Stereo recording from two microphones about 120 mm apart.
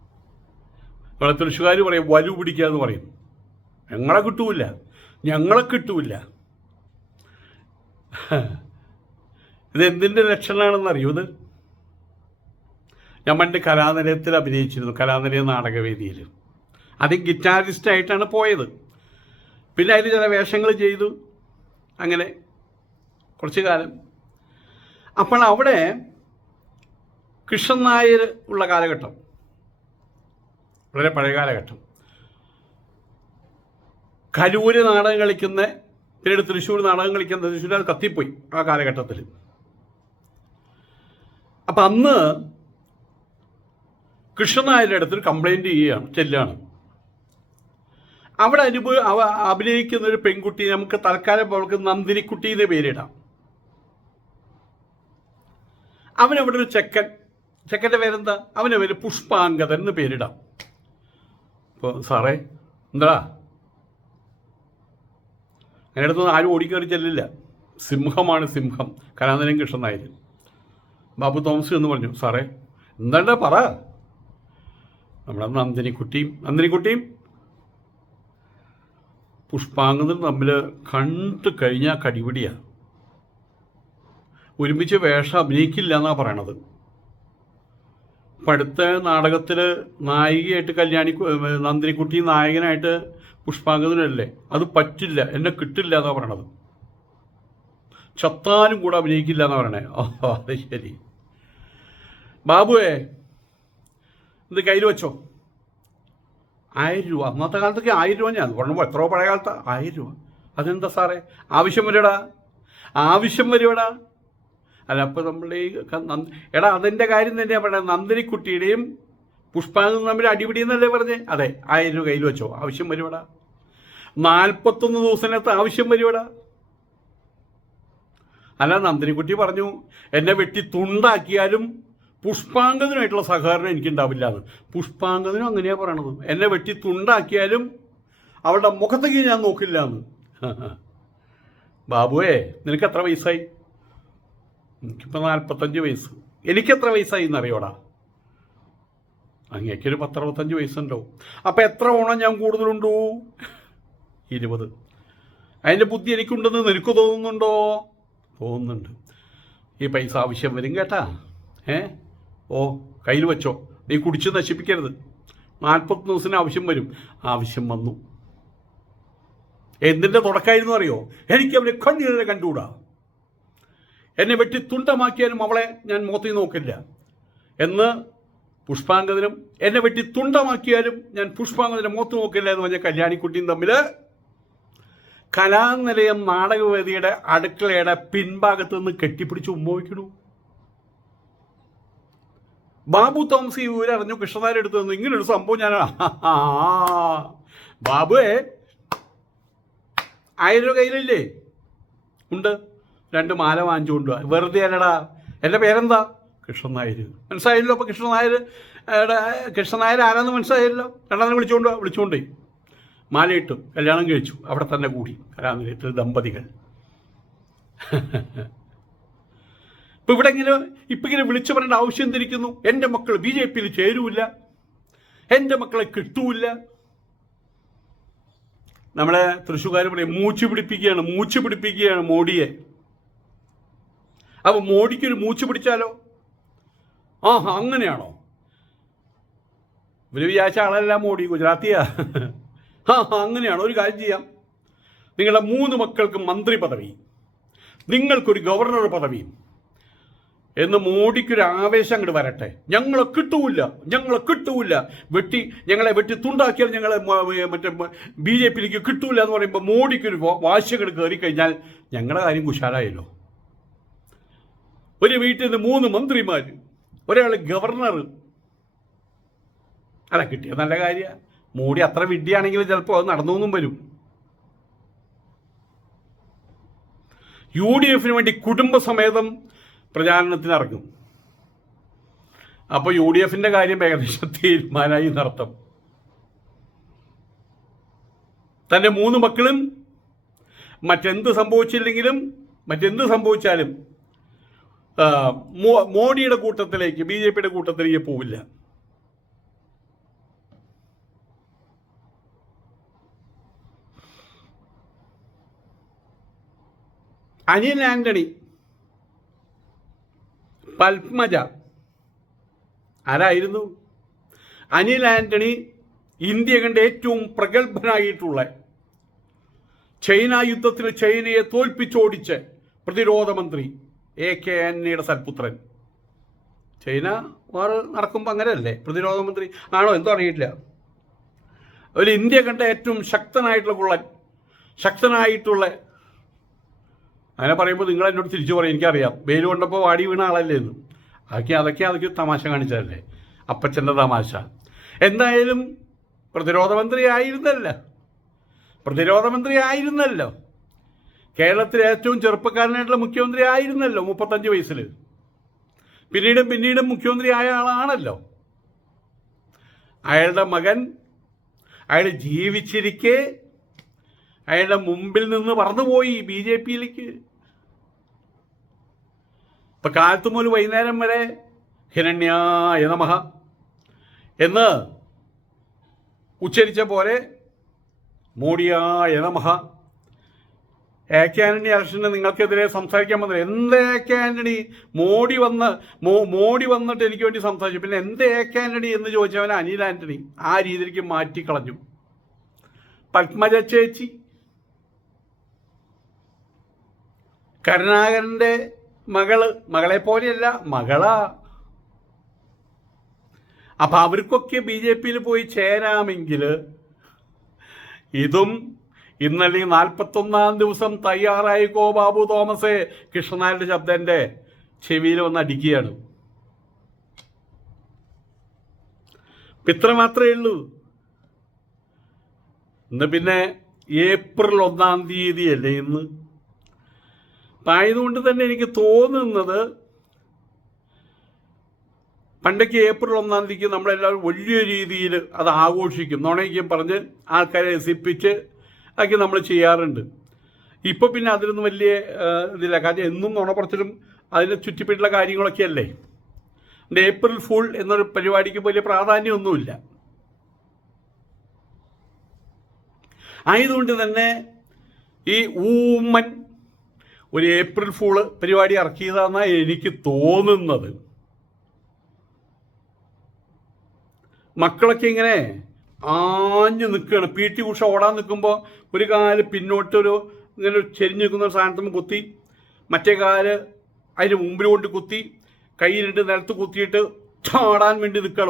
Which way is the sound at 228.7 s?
25° right (ahead or behind).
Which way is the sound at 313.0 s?
5° right (ahead or behind).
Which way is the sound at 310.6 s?
10° right (ahead or behind).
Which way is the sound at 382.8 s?
10° right (ahead or behind).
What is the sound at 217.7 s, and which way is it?
A man's voice, 5° right (ahead or behind).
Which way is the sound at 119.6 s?
10° right (ahead or behind).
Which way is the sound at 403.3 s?
Centre (ahead or behind).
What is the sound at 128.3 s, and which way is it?
A man's voice, 10° right (ahead or behind).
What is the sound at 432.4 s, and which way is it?
A man's voice, 15° right (ahead or behind).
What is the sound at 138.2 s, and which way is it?
A man's voice, 25° right (ahead or behind).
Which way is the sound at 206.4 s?
25° right (ahead or behind).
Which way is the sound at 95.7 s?
15° right (ahead or behind).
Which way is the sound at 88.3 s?
15° right (ahead or behind).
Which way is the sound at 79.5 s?
10° right (ahead or behind).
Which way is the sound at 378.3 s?
15° right (ahead or behind).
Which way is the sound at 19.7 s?
10° right (ahead or behind).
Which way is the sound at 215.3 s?
10° right (ahead or behind).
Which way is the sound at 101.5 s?
15° right (ahead or behind).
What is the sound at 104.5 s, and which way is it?
A man's voice, 15° right (ahead or behind).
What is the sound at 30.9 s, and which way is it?
Speech, 10° right (ahead or behind).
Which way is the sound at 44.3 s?
10° right (ahead or behind).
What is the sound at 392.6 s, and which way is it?
Speech, 20° right (ahead or behind).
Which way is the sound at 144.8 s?
5° right (ahead or behind).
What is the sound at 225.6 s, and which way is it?
A man's voice, 10° right (ahead or behind).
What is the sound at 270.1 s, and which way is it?
A man's voice, 10° right (ahead or behind).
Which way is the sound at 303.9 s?
15° right (ahead or behind).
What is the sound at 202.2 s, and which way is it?
A man's voice, 10° right (ahead or behind).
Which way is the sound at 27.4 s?
5° right (ahead or behind).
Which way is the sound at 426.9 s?
10° right (ahead or behind).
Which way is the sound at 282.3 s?
10° right (ahead or behind).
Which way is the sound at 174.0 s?
10° right (ahead or behind).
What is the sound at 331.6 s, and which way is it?
A man's voice, 5° right (ahead or behind).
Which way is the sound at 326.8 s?
5° right (ahead or behind).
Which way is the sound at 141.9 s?
5° right (ahead or behind).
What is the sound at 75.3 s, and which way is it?
A man's voice, 10° right (ahead or behind).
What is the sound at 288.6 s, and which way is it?
A man's voice, 10° right (ahead or behind).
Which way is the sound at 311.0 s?
10° right (ahead or behind).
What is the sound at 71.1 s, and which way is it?
A man's voice, 5° right (ahead or behind).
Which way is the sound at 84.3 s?
10° right (ahead or behind).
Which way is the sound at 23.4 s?
5° right (ahead or behind).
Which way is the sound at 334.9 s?
15° right (ahead or behind).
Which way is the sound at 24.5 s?
5° right (ahead or behind).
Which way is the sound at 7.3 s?
15° right (ahead or behind).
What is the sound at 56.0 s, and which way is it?
A man's voice, 10° right (ahead or behind).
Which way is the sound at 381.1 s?
15° right (ahead or behind).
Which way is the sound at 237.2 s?
15° right (ahead or behind).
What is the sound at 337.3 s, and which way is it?
A man's voice, 15° right (ahead or behind).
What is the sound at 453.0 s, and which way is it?
A man's voice, 10° right (ahead or behind).